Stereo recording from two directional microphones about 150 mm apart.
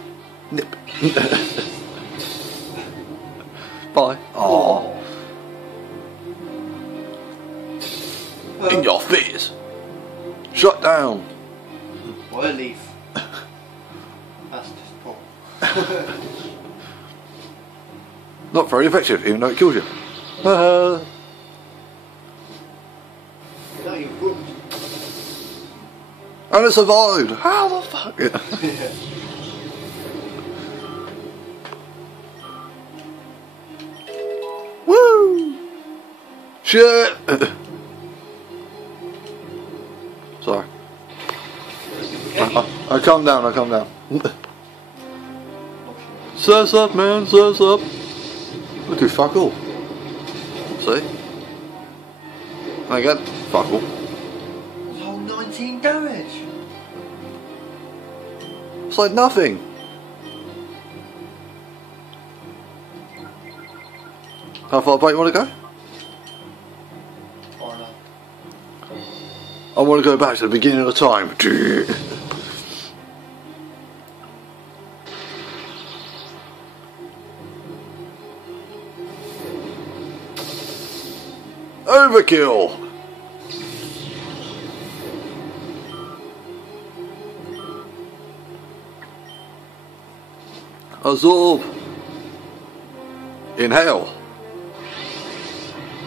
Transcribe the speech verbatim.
Bye. Aww. In your face. Shut down. Boy, leave. That's just pop. Not very effective, even though it kills you. Uh, and it survived. How the fuck? Yeah. Yeah. Woo! Shit! Sorry. I, I, I calm down, I calm down. Sus up, man, sus up. Look who fuck all. See? And again, fuck all. There's a whole nineteen damage. It's like nothing. How far back you want to go? Far enough. I want to go back to the beginning of the time. Overkill! Absorb. Inhale.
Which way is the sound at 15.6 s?
20° right (ahead or behind).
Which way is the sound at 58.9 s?
15° right (ahead or behind).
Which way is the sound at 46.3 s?
10° right (ahead or behind).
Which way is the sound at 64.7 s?
10° right (ahead or behind).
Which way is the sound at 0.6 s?
25° right (ahead or behind).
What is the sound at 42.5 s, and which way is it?
Speech, 25° right (ahead or behind).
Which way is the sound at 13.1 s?
25° right (ahead or behind).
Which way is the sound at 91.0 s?
15° right (ahead or behind).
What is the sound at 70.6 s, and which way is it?
Speech, 25° right (ahead or behind).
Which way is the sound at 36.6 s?
10° right (ahead or behind).